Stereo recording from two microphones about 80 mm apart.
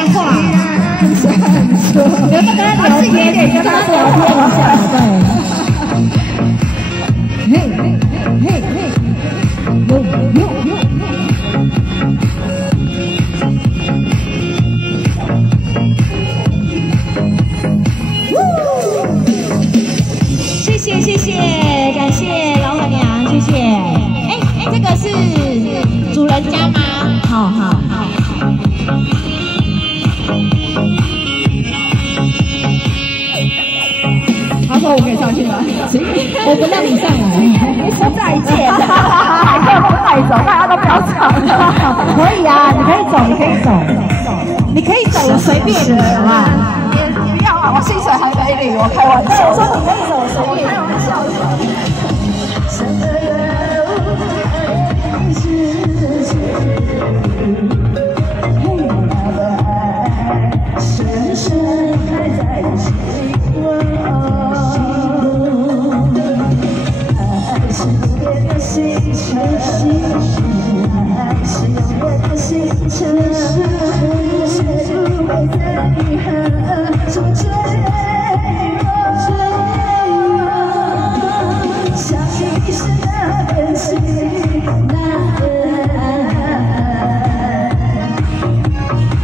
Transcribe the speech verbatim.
话，很帅很帅。你要跟他聊天，你跟他聊天一下，对。嘿嘿嘿嘿，有有有。谢谢谢谢，感谢老板娘，谢谢。哎哎，这个是主人家吗？好好好。他说我可以上去吗？行，我不让你上来。你说再见，还可以不带走，大家都不要吵。可以啊，你可以走，你可以走，你可以走，随便你，好不好？不要啊，我薪水还没领，我开玩笑。我说你可以走，随便。开玩笑。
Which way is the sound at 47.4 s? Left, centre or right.
Right.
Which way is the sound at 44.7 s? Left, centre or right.
Right.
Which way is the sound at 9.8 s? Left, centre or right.
Centre.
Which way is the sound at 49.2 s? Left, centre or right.
Right.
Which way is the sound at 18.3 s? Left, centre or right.
Centre.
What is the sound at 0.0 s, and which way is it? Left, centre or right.
Music, centre.